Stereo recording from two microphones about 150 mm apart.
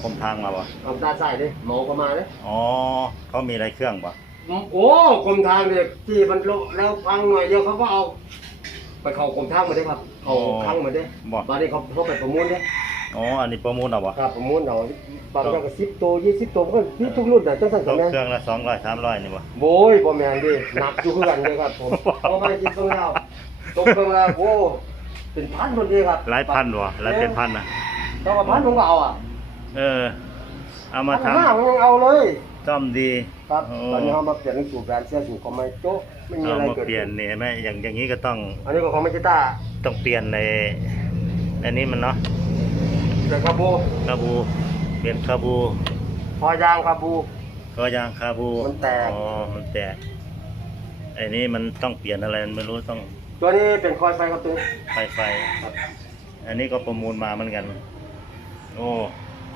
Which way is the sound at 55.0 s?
20° left (ahead or behind).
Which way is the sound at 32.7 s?
20° left (ahead or behind).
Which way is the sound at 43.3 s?
20° right (ahead or behind).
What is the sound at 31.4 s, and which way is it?
Speech, 30° right (ahead or behind).